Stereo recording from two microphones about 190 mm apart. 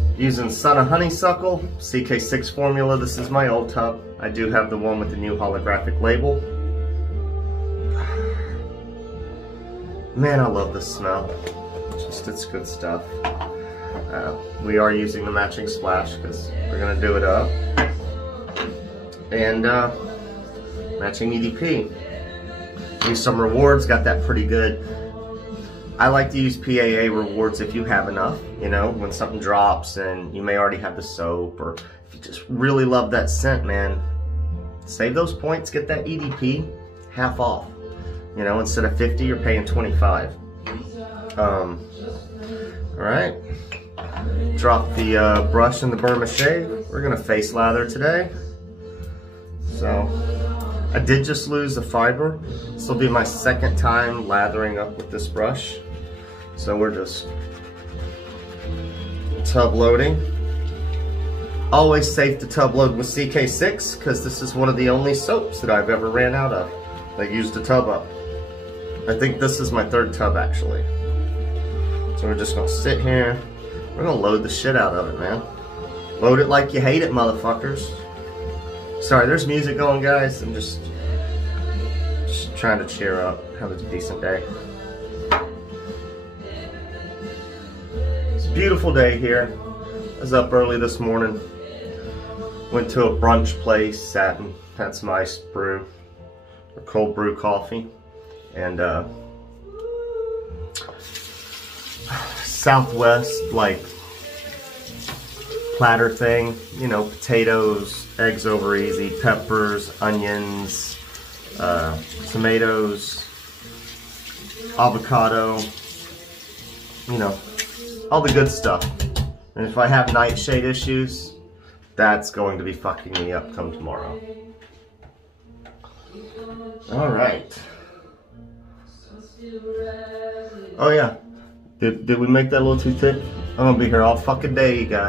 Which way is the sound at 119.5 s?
20° left (ahead or behind).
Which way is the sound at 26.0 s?
Centre (ahead or behind).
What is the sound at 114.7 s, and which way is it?
Speech, 15° left (ahead or behind).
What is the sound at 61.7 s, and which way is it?
Speech, 5° left (ahead or behind).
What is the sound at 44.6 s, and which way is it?
Speech, centre (ahead or behind).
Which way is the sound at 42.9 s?
5° left (ahead or behind).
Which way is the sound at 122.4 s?
10° right (ahead or behind).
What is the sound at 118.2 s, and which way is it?
Speech, 5° left (ahead or behind).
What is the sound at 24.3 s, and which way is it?
Speech, 15° left (ahead or behind).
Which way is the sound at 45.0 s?
5° left (ahead or behind).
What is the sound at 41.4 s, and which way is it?
Speech, 10° right (ahead or behind).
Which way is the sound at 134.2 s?
Centre (ahead or behind).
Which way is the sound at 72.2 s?
5° left (ahead or behind).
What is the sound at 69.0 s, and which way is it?
Speech, 5° left (ahead or behind).